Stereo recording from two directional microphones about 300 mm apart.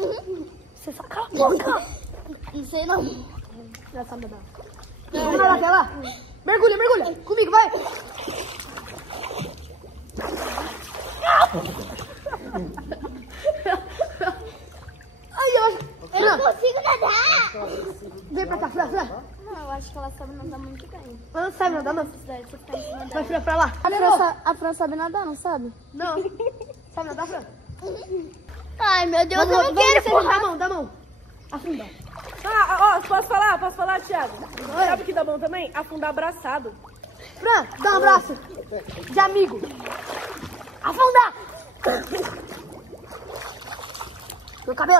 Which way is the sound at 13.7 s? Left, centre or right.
Centre.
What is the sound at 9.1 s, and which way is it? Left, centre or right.
Boat, right.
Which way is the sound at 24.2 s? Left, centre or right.
Centre.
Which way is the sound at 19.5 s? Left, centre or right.
Centre.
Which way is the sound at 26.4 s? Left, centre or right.
Left.